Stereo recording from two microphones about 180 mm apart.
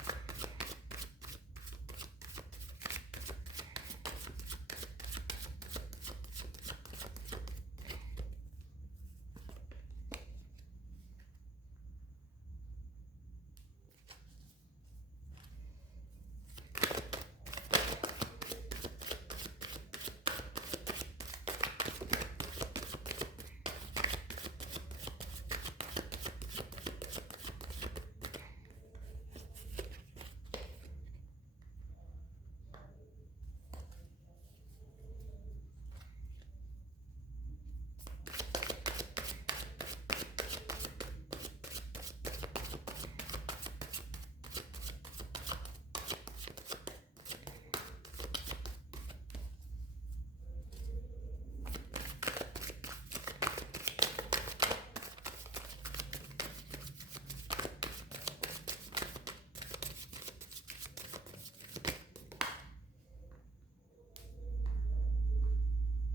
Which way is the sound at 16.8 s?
20° right (ahead or behind).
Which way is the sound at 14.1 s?
30° right (ahead or behind).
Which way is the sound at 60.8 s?
15° right (ahead or behind).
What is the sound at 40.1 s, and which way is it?
Shuffling cards, 20° right (ahead or behind).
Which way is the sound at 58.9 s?
20° right (ahead or behind).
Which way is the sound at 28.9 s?
40° right (ahead or behind).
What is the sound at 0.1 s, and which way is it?
Shuffling cards, 20° right (ahead or behind).